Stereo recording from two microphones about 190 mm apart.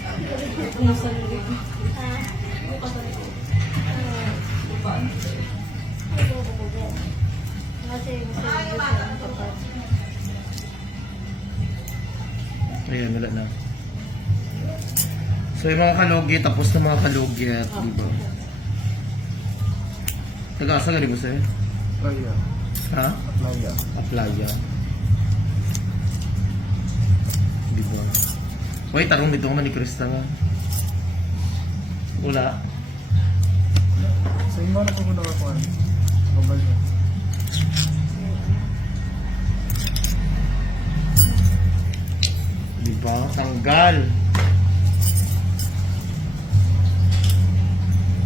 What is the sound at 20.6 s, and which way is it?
Speech, 65° left (ahead or behind).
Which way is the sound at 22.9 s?
65° left (ahead or behind).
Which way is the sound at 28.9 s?
65° left (ahead or behind).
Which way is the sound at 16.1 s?
60° left (ahead or behind).